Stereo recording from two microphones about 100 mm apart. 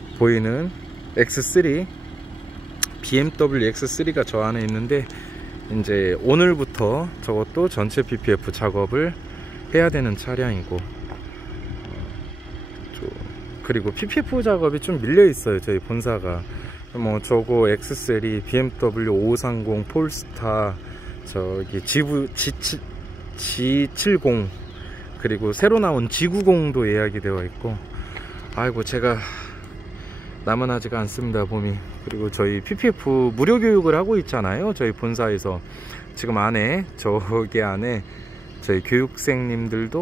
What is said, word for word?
보이는 엑스 쓰리, 비엠더블유 엑스 쓰리가 저 안에 있는데, 이제 오늘부터 저것도 전체 피피에프 작업을 해야 되는 차량이고, 그리고 피피에프 작업이 좀 밀려 있어요. 저희 본사가 뭐 저거 엑스 쓰리, 비엠더블유 오백삼십, 폴스타, 저기 지 칠십, 그리고 새로 나온 지 구십도 예약이 되어 있고, 아이고 제가 남은하지가 않습니다, 봄이. 그리고 저희 피피에프 무료 교육을 하고 있잖아요, 저희 본사에서. 지금 안에, 저기 안에 저희 교육생님들도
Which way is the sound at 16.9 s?
30° left (ahead or behind).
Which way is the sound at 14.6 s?
15° left (ahead or behind).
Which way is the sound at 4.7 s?
15° left (ahead or behind).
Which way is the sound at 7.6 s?
5° left (ahead or behind).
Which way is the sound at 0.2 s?
25° left (ahead or behind).